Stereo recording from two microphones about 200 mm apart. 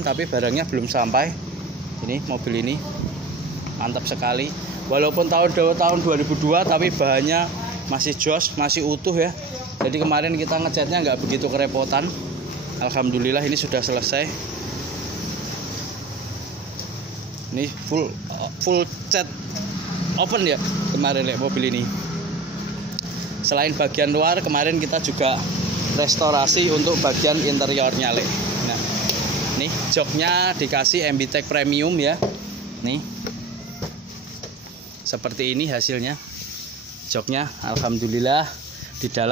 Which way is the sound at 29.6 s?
55° right (ahead or behind).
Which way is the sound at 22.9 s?
50° right (ahead or behind).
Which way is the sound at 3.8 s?
50° right (ahead or behind).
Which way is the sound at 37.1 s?
45° right (ahead or behind).